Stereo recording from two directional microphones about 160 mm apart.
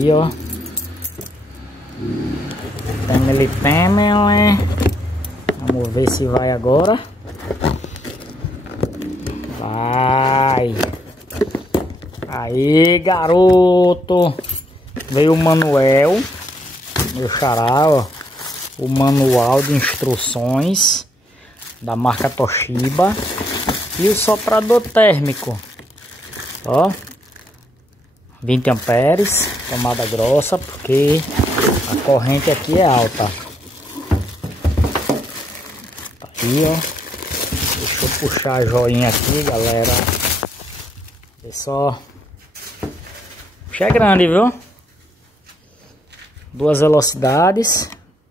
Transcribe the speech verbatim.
Yo, family family. Vamos ver se vai agora. Vai. Aí, garoto. Veio o Manuel, meu xará, ó. O manual de instruções da marca Toshiba. E o soprador térmico, ó, vinte amperes, tomada grossa, porque a corrente aqui é alta. Aí, ó, deixa eu puxar a joinha aqui, galera. Olha só, puxa é grande, viu? Duas velocidades.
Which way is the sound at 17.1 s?
25° left (ahead or behind).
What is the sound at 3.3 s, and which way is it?
Speech, 15° left (ahead or behind).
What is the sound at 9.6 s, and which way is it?
Speech, 40° left (ahead or behind).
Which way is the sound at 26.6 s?
5° left (ahead or behind).